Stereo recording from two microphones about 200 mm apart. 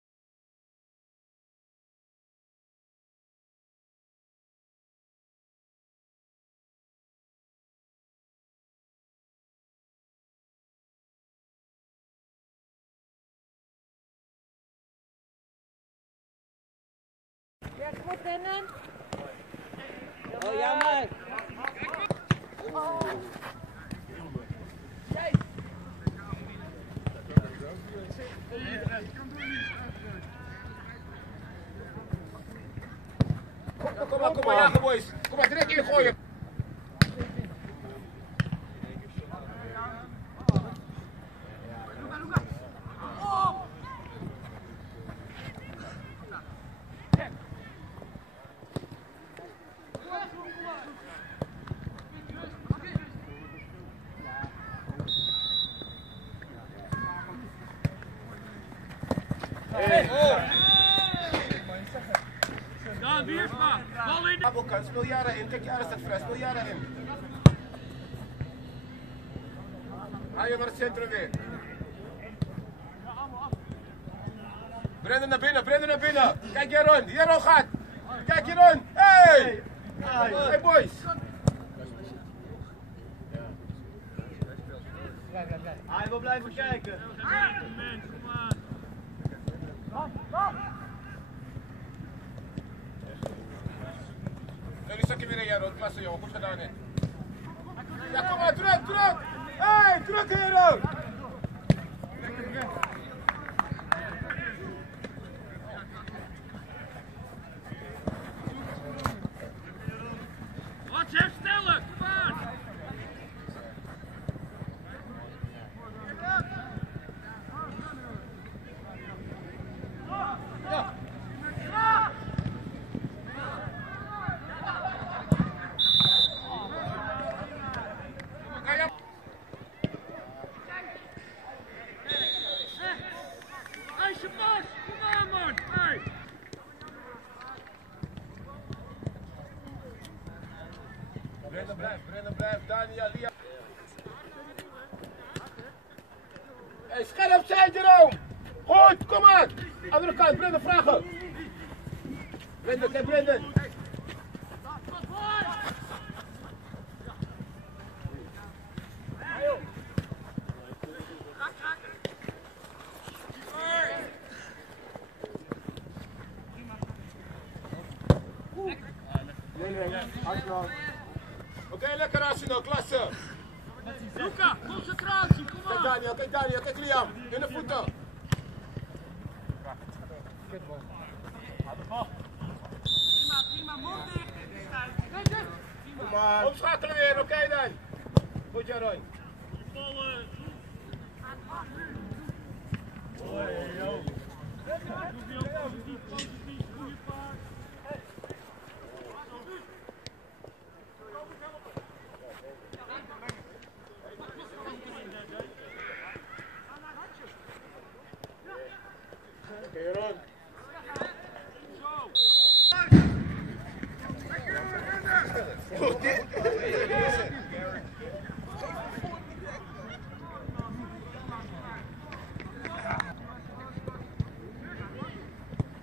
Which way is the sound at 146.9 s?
50° left (ahead or behind).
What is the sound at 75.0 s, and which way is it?
A man's voice, 50° left (ahead or behind).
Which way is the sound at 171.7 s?
25° left (ahead or behind).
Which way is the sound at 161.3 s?
Centre (ahead or behind).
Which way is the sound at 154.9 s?
40° left (ahead or behind).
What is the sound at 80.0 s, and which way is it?
A man's voice, 45° left (ahead or behind).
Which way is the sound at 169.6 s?
20° left (ahead or behind).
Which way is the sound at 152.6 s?
50° left (ahead or behind).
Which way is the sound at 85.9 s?
45° left (ahead or behind).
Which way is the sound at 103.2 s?
50° left (ahead or behind).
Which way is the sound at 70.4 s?
50° left (ahead or behind).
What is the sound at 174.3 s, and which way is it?
Speech, 30° left (ahead or behind).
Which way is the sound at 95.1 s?
35° left (ahead or behind).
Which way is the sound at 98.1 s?
25° left (ahead or behind).